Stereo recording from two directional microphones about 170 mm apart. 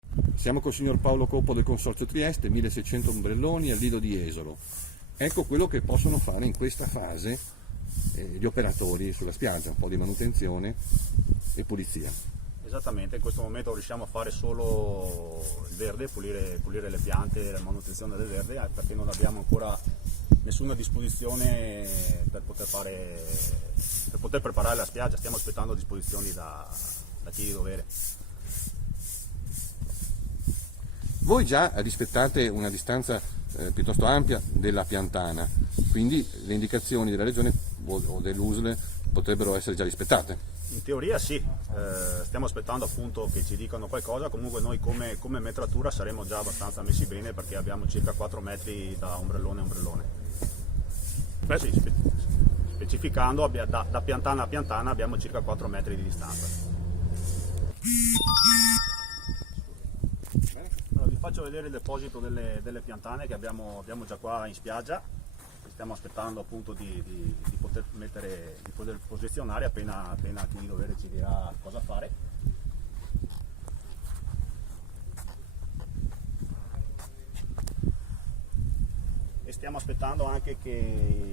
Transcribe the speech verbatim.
Siamo col signor Paolo Coppo del Consorzio Trieste, milleseicento ombrelloni al Lido di Jesolo. Ecco quello che possono fare in questa fase eh, gli operatori sulla spiaggia, un po' di manutenzione e pulizia. Esattamente, in questo momento riusciamo a fare solo il verde, pulire, pulire le piante, la manutenzione del verde, perché non abbiamo ancora nessuna disposizione per poter, fare, per poter preparare la spiaggia. Stiamo aspettando disposizioni da, da chi di dovere. Voi già rispettate una distanza eh, piuttosto ampia della piantana, quindi le indicazioni della regione o dell'U S L potrebbero essere già rispettate? In teoria sì, eh, stiamo aspettando appunto che ci dicano qualcosa. Comunque noi come, come metratura saremo già abbastanza messi bene, perché abbiamo circa quattro metri da ombrellone a ombrellone. Beh, sì, spe specificando, da, da piantana a piantana abbiamo circa quattro metri di distanza. Allora, vi faccio vedere il deposito delle, delle piantane che abbiamo, abbiamo già qua in spiaggia. Stiamo aspettando appunto di, di, di poter mettere, di poter posizionare appena, appena chi di dovere ci dirà cosa fare. E stiamo aspettando anche che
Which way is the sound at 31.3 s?
25° left (ahead or behind).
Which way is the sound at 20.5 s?
30° right (ahead or behind).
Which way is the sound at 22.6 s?
15° right (ahead or behind).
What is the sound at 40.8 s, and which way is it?
Speech, 5° right (ahead or behind).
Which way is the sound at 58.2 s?
45° left (ahead or behind).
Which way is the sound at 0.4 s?
60° left (ahead or behind).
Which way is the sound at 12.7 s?
5° right (ahead or behind).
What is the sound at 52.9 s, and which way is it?
Speech, 10° right (ahead or behind).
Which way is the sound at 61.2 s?
10° right (ahead or behind).